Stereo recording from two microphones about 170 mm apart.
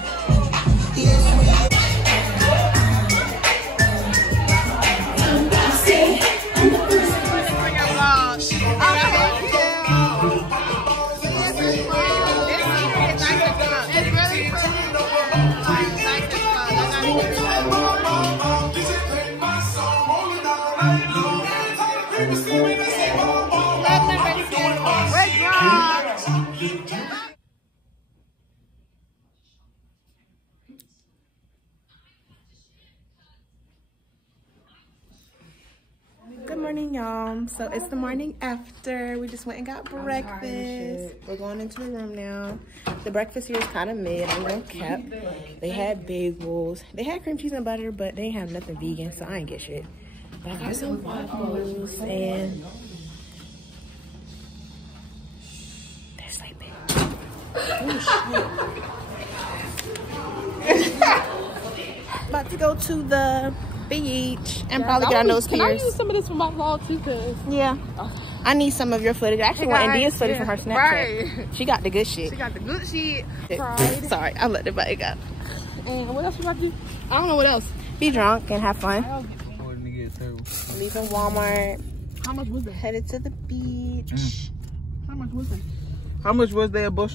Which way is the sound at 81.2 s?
15° left (ahead or behind).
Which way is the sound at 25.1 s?
15° left (ahead or behind).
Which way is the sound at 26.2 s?
50° left (ahead or behind).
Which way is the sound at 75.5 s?
30° left (ahead or behind).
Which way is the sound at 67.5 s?
5° left (ahead or behind).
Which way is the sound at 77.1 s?
50° left (ahead or behind).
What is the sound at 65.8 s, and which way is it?
A woman's voice, 35° left (ahead or behind).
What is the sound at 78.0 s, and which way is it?
A woman's voice, 5° left (ahead or behind).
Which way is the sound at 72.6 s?
20° left (ahead or behind).